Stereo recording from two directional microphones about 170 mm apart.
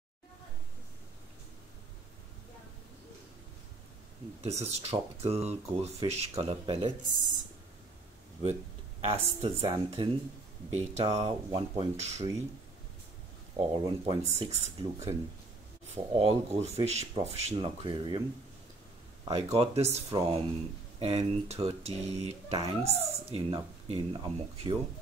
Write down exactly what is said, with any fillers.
This is tropical goldfish color pellets with astaxanthin, beta one point three or one point six glucan for all goldfish professional aquarium. I got this from N thirty Tanks in, in Amokyo.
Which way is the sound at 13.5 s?
30° right (ahead or behind).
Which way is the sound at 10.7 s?
40° right (ahead or behind).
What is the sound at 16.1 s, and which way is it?
Speech, 35° right (ahead or behind).